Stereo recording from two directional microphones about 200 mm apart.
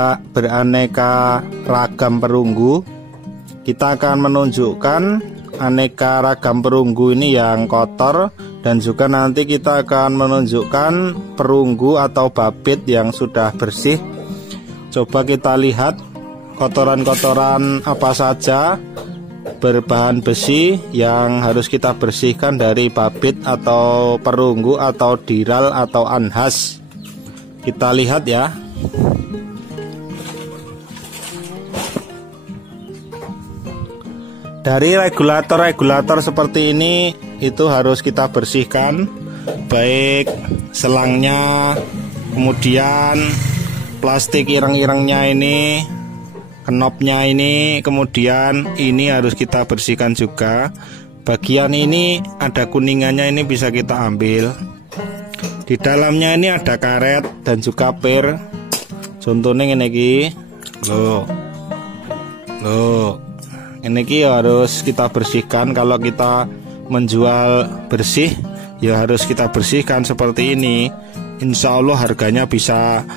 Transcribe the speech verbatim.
beraneka ragam perunggu. Kita akan menunjukkan aneka ragam perunggu ini yang kotor, dan juga nanti kita akan menunjukkan perunggu atau babit yang sudah bersih. Coba kita lihat kotoran-kotoran apa saja berbahan besi yang harus kita bersihkan dari babit atau perunggu atau diral atau anhas. Kita lihat ya. Dari regulator-regulator seperti ini itu harus kita bersihkan, baik selangnya, kemudian plastik ireng-irengnya ini, knopnya ini, kemudian ini harus kita bersihkan juga. Bagian ini ada kuningannya, ini bisa kita ambil. Di dalamnya ini ada karet dan juga per. Contohnya ini iki. Loh. Loh. Ini ki harus kita bersihkan. Kalau kita menjual bersih ya harus kita bersihkan seperti ini. Insya Allah harganya bisa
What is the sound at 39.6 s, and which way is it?
Speech, 40° right (ahead or behind).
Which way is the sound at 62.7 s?
45° right (ahead or behind).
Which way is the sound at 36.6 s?
25° right (ahead or behind).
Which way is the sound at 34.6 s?
20° right (ahead or behind).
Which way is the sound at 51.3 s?
30° right (ahead or behind).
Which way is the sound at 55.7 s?
50° right (ahead or behind).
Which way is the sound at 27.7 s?
25° right (ahead or behind).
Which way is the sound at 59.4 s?
30° right (ahead or behind).